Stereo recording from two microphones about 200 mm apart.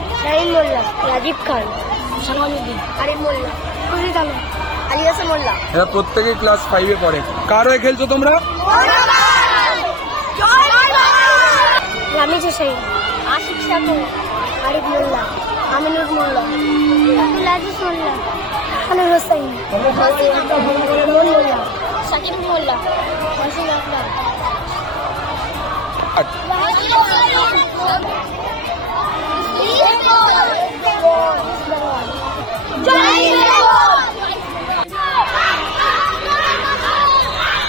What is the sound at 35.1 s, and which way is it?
Crowd, centre (ahead or behind).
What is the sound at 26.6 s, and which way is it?
Hubbub, 20° left (ahead or behind).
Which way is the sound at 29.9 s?
20° left (ahead or behind).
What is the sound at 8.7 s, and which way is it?
Crowd, 15° left (ahead or behind).